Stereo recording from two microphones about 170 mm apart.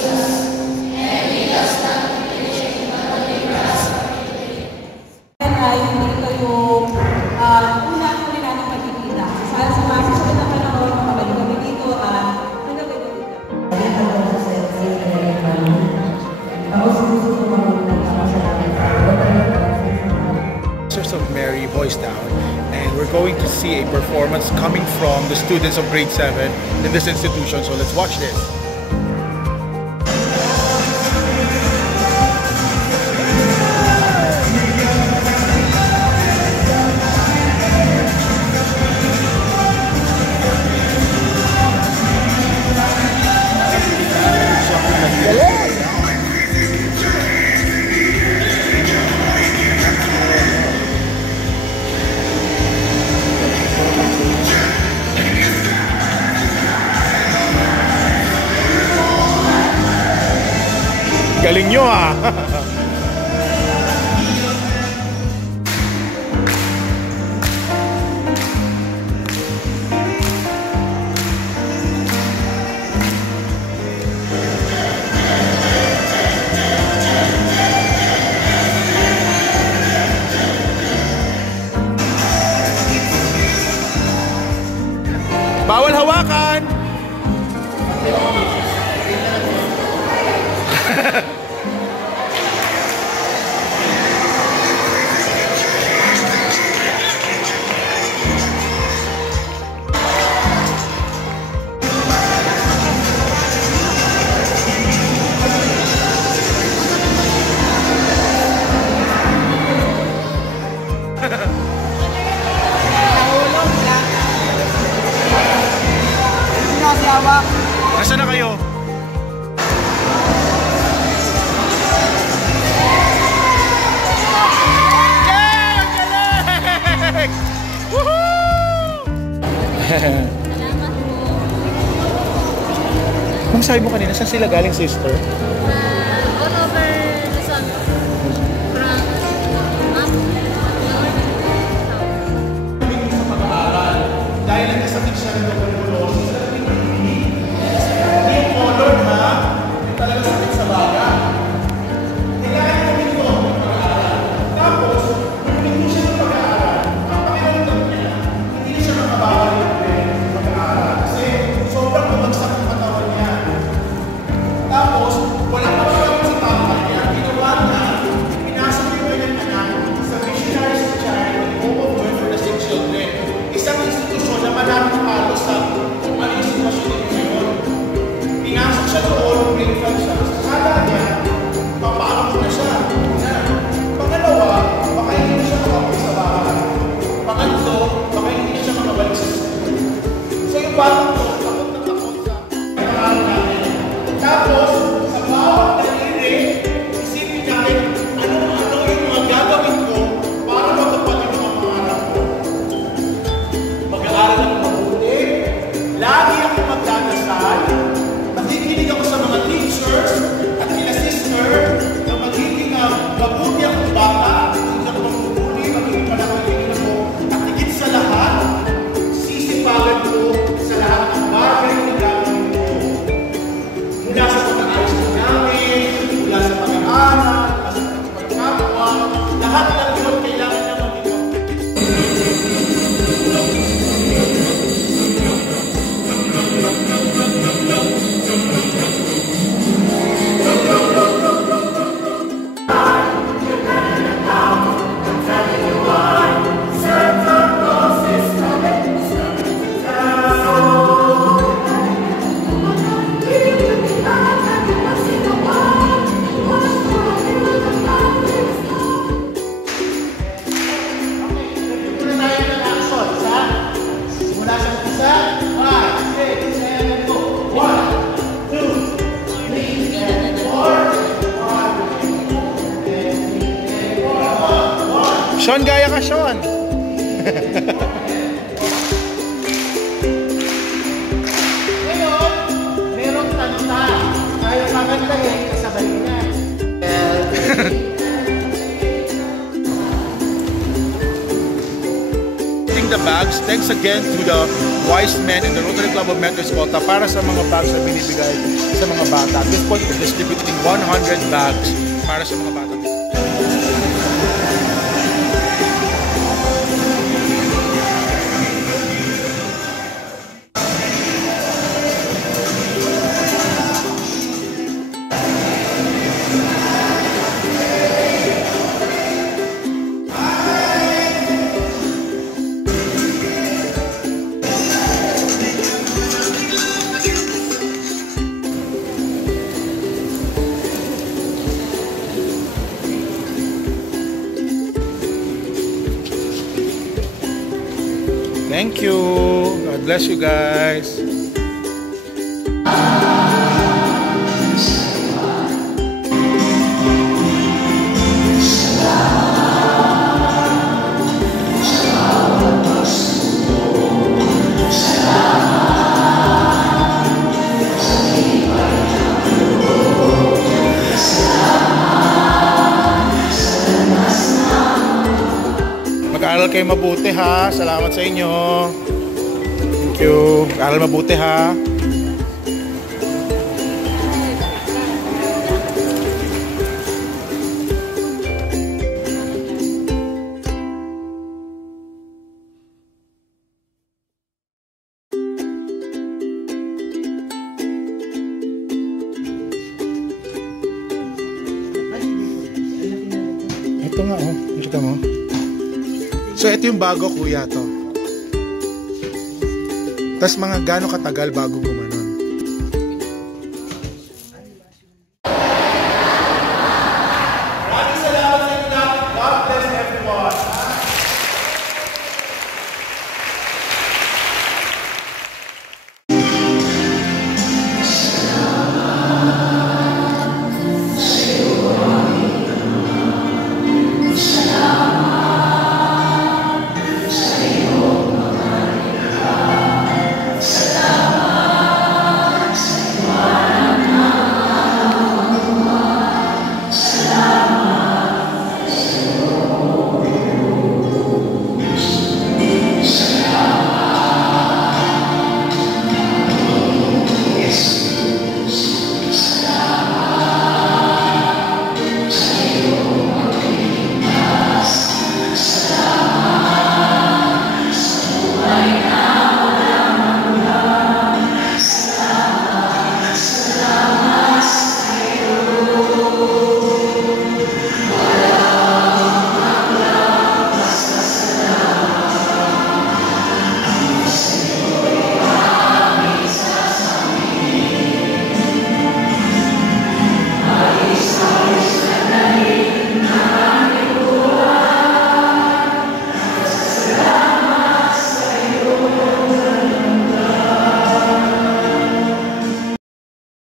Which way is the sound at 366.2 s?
Centre (ahead or behind).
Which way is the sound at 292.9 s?
Centre (ahead or behind).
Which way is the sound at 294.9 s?
Centre (ahead or behind).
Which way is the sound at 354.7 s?
Centre (ahead or behind).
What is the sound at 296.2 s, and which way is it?
Speech, 5° left (ahead or behind).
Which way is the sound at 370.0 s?
10° right (ahead or behind).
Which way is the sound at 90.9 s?
Centre (ahead or behind).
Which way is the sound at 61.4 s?
10° right (ahead or behind).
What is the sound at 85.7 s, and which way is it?
Music, 10° right (ahead or behind).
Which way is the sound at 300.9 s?
5° right (ahead or behind).